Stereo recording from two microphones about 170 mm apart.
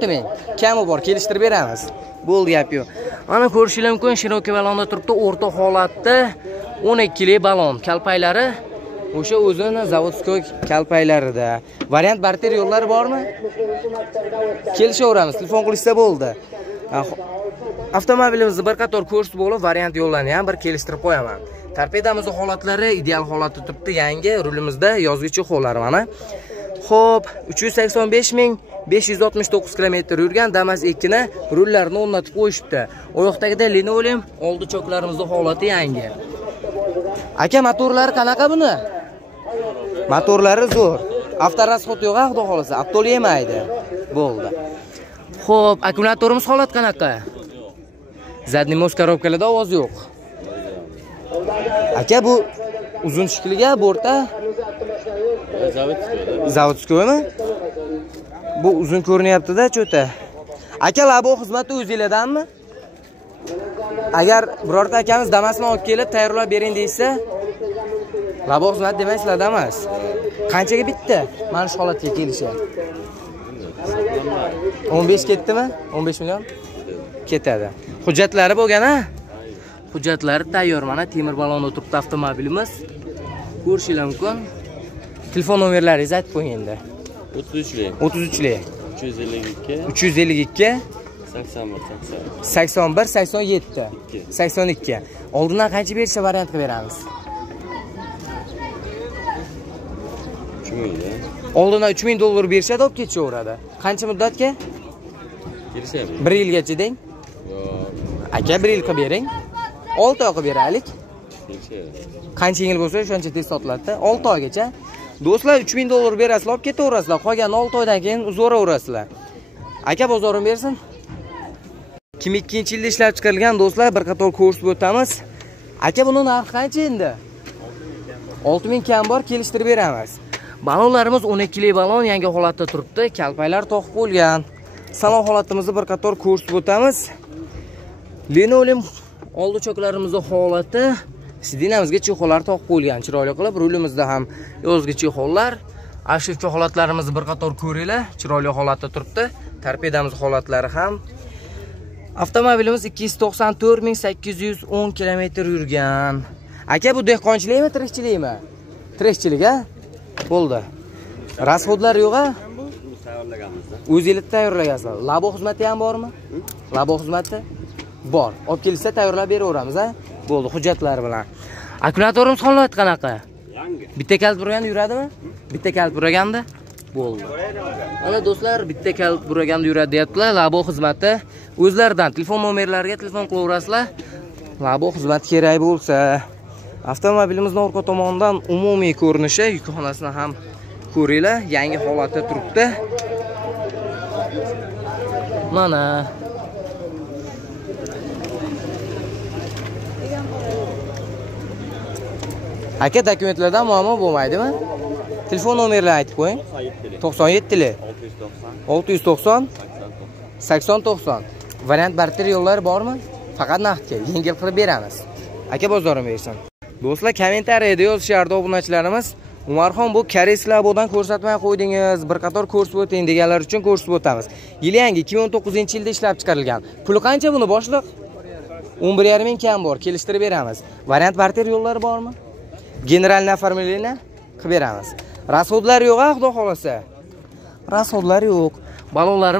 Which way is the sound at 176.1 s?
Centre (ahead or behind).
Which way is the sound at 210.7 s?
20° right (ahead or behind).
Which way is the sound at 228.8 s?
30° right (ahead or behind).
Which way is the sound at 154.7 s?
30° left (ahead or behind).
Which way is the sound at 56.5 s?
5° left (ahead or behind).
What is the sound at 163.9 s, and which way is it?
Speech, 15° left (ahead or behind).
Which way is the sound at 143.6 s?
20° left (ahead or behind).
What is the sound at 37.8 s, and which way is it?
Speech, 30° right (ahead or behind).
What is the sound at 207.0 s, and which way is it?
Speech, 10° right (ahead or behind).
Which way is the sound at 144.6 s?
5° left (ahead or behind).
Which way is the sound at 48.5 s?
5° right (ahead or behind).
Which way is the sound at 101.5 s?
Centre (ahead or behind).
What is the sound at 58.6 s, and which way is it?
A man's voice, 15° right (ahead or behind).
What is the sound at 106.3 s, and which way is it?
Speech, 10° left (ahead or behind).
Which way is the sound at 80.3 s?
10° left (ahead or behind).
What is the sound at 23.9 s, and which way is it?
A man's voice, 25° left (ahead or behind).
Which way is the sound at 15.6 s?
10° left (ahead or behind).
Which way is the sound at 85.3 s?
10° left (ahead or behind).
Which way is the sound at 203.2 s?
25° right (ahead or behind).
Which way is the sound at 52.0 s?
20° left (ahead or behind).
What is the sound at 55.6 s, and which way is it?
A man's voice, 55° right (ahead or behind).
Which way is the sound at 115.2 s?
Centre (ahead or behind).